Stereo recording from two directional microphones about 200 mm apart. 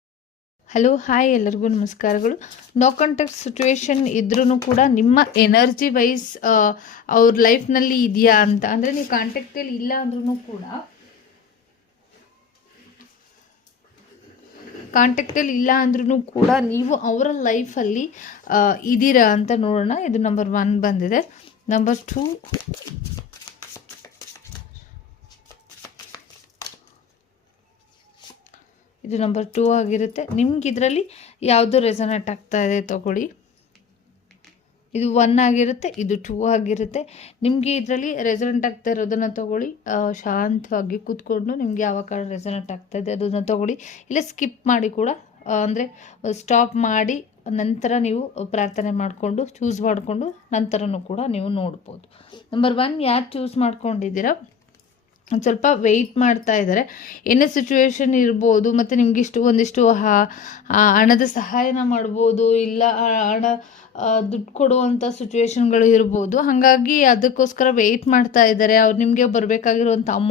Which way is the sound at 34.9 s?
35° left (ahead or behind).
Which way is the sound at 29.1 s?
35° left (ahead or behind).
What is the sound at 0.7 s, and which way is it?
A woman's voice, 35° left (ahead or behind).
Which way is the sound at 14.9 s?
40° left (ahead or behind).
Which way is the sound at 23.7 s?
15° left (ahead or behind).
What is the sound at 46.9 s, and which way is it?
Speech, 40° left (ahead or behind).